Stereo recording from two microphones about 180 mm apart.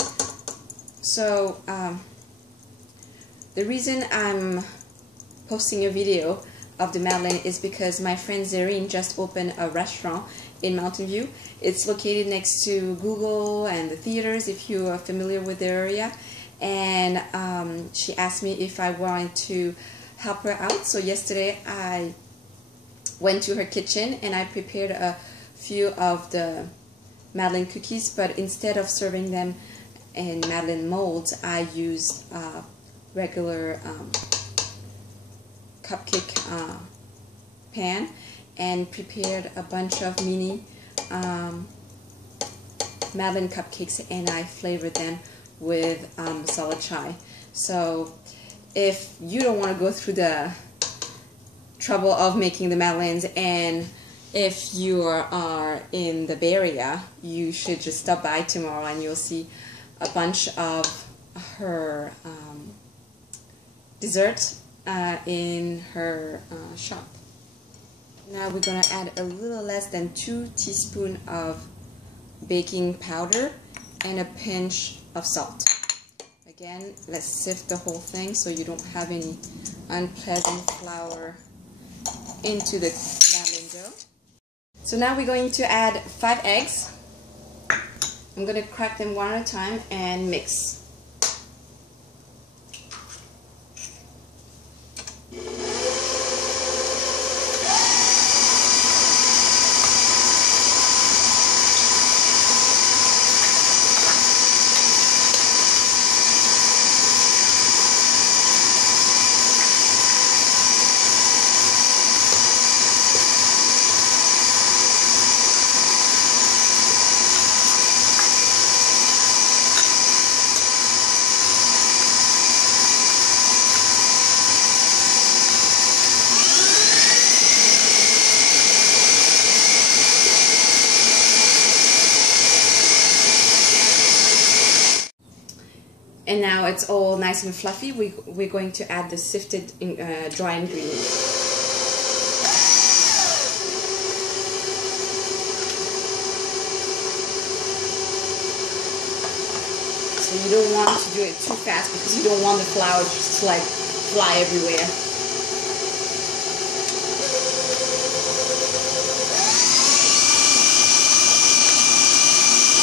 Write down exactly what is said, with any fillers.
So um, the reason I'm posting a video of the Madeleine is because my friend Zerine just opened a restaurant in Mountain View. It's located next to Google and the theaters, if you are familiar with the area. And um, she asked me if I wanted to help her out. So yesterday I went to her kitchen and I prepared a few of the Madeleine cookies, but instead of serving them in Madeleine molds, I used uh, regular um, cupcake uh, pan and prepared a bunch of mini um, Madeleine cupcakes, and I flavored them with um, masala chai. So if you don't want to go through the trouble of making the Madeleines, and if you are in the Bay Area, you should just stop by tomorrow and you'll see a bunch of her um, dessert uh, in her uh, shop. Now we're going to add a little less than two teaspoons of baking powder and a pinch of salt. Again, let's sift the whole thing so you don't have any unpleasant flour into the Madeleine dough. So now we're going to add five eggs. I'm going to crack them one at a time and mix. And now it's all nice and fluffy. We, we're going to add the sifted uh, dry ingredients. So you don't want to do it too fast because you don't want the flour just to like fly everywhere.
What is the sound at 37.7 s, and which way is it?
Speech, 15° left (ahead or behind).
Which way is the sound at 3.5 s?
15° left (ahead or behind).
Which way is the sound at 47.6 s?
15° left (ahead or behind).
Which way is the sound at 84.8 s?
15° left (ahead or behind).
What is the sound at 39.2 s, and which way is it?
A woman's voice, 15° left (ahead or behind).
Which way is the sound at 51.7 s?
15° left (ahead or behind).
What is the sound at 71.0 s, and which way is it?
Speech, 20° left (ahead or behind).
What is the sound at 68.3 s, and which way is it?
Speech, 20° left (ahead or behind).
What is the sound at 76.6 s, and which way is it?
Speech, 20° left (ahead or behind).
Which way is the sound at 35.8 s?
15° left (ahead or behind).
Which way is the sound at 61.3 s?
15° left (ahead or behind).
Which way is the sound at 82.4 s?
20° left (ahead or behind).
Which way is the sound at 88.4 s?
10° left (ahead or behind).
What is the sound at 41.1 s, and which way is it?
A woman's voice, 15° left (ahead or behind).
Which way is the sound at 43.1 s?
15° left (ahead or behind).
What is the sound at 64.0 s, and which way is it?
Speech, 15° left (ahead or behind).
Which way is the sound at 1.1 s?
15° left (ahead or behind).